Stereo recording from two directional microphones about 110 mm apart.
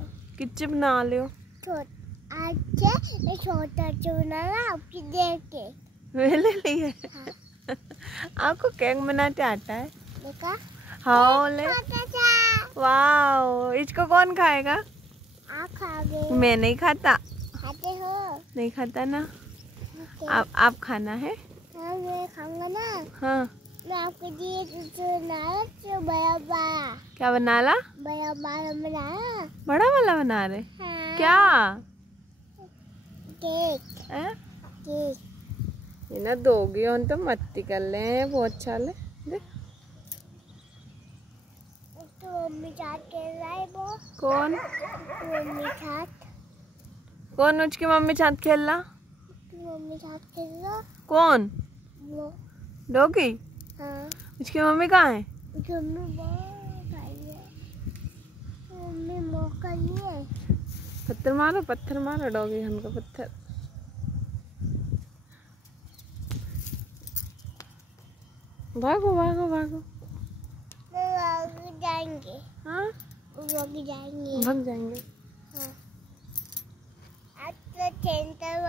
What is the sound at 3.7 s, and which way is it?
A child's voice, 20° right (ahead or behind).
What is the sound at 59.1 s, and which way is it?
Child singing, 25° right (ahead or behind).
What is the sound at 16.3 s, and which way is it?
Speech, 5° right (ahead or behind).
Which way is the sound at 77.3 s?
10° right (ahead or behind).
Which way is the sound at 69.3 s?
10° right (ahead or behind).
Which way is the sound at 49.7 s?
35° right (ahead or behind).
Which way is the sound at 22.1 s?
35° right (ahead or behind).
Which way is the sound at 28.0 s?
40° right (ahead or behind).